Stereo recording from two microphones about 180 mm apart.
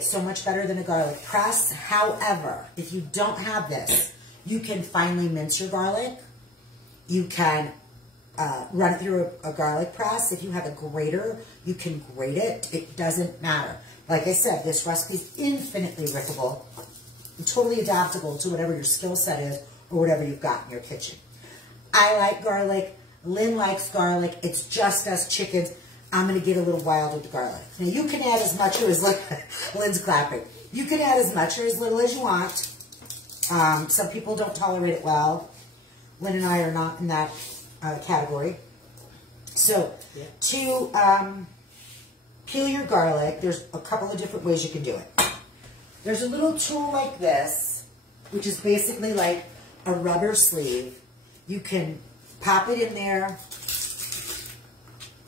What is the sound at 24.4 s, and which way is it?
Speech, 15° left (ahead or behind).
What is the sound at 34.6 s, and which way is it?
Speech, 20° left (ahead or behind).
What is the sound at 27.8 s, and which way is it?
Speech, 20° left (ahead or behind).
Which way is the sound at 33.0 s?
20° left (ahead or behind).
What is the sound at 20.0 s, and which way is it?
A woman's voice, 20° left (ahead or behind).